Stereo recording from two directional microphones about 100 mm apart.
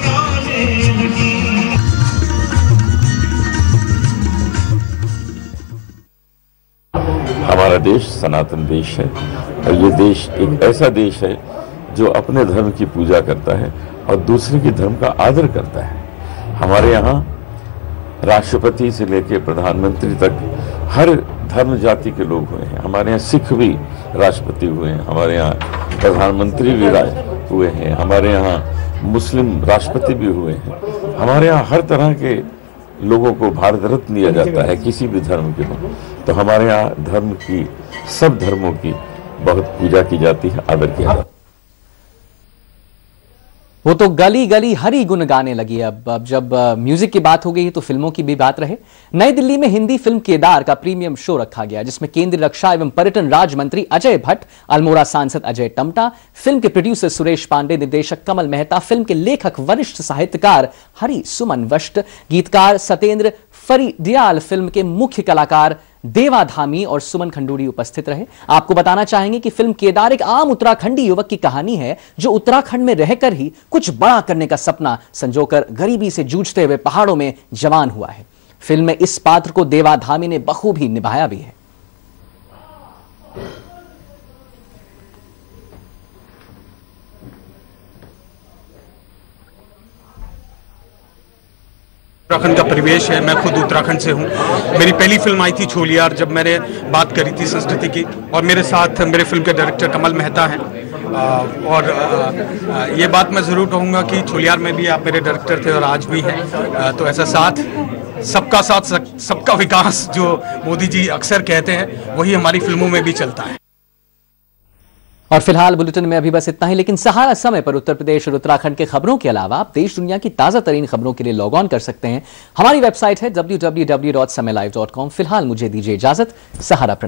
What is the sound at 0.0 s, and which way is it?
Music, 5° right (ahead or behind).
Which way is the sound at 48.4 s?
Centre (ahead or behind).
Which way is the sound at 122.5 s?
Centre (ahead or behind).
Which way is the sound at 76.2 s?
20° left (ahead or behind).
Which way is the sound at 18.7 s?
20° left (ahead or behind).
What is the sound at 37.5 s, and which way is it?
A man's voice, 20° left (ahead or behind).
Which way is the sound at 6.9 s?
10° left (ahead or behind).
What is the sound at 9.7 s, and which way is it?
A man's voice, 5° left (ahead or behind).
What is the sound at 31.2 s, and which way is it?
A man's voice, centre (ahead or behind).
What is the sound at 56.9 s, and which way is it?
Speech, 10° right (ahead or behind).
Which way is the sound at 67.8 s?
15° left (ahead or behind).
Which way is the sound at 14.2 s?
20° left (ahead or behind).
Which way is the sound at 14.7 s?
5° left (ahead or behind).